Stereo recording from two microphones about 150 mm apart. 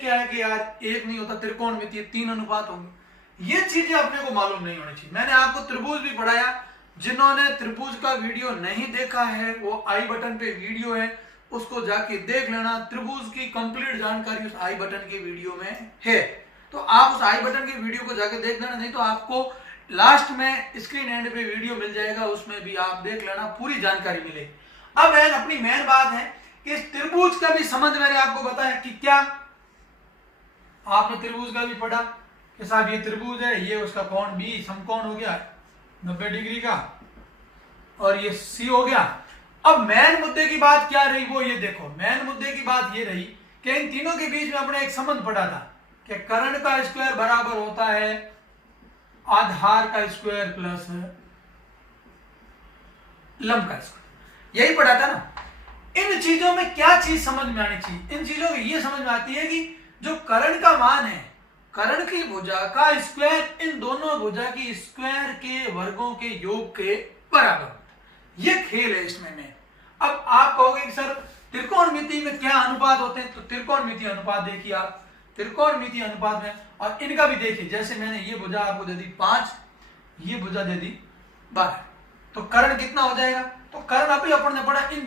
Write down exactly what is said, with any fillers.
क्या है कि यार एक नहीं होता त्रिकोणमितीय तीन अनुपात होंगे, ये चीजें अपने को मालूम नहीं होनी चाहिए। मैंने आपको त्रिभुज भी पढ़ाया, जिन्होंने त्रिभुज का वीडियो नहीं देखा है वो आई बटन पे वीडियो है, उसको जाके देख लेना। त्रिभुज की कंप्लीट जानकारी उस आई बटन के वीडियो में है, तो आप उस आई बटन के वीडियो को जाके देख लेना। नहीं तो आपको लास्ट में स्क्रीन एंड पे वीडियो मिल जाएगा, उसमें भी आप देख लेना, पूरी जानकारी मिलेगी। अब है अपनी मेन बात है कि इस त्रिभुज का भी संबंध मैंने आपको बताया कि क्या आपने त्रिभुज का भी पढ़ा कि साहब ये त्रिभुज है, ये उसका कोण बी समकोण हो गया नब्बे डिग्री का, और ये सी हो गया। अब मेन मुद्दे की बात क्या रही, वो ये देखो, मेन मुद्दे की बात ये रही कि इन तीनों के बीच में अपने एक संबंध पढ़ा था कि कर्ण का स्क्वायर बराबर होता है आधार का स्क्वायर प्लस लंब का स्क्वायर, यही पढ़ा था ना। इन चीजों में क्या चीज समझ में आनी चाहिए, इन चीजों में ये समझ में आती है कि जो कर्ण का मान है, कर्ण की भुजा का स्क्वायर इन दोनों भुजा की स्क्वायर के वर्गों के योग के बराबर, ये खेल है इसमें में। अब आप कहोगे कि सर त्रिकोणमिति में क्या अनुपात होते हैं, तो त्रिकोणमिति अनुपात देखिए आप, त्रिकोणमिति अनुपात में, और इनका भी देखिए, जैसे मैंने ये भुजा आपको दे दी पांच, ये भुजा दे दी बारह, तो कर्ण कितना हो जाएगा, तो कर्ण अभी अपन ने पढ़ा इन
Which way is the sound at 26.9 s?
25° left (ahead or behind).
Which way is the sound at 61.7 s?
15° left (ahead or behind).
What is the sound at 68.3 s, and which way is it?
A man's voice, 20° left (ahead or behind).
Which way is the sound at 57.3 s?
20° left (ahead or behind).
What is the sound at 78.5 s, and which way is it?
A man's voice, 15° left (ahead or behind).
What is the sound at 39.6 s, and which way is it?
A man's voice, 15° left (ahead or behind).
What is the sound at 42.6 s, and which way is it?
A man's voice, centre (ahead or behind).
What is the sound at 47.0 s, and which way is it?
A man's voice, centre (ahead or behind).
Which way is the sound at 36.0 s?
Centre (ahead or behind).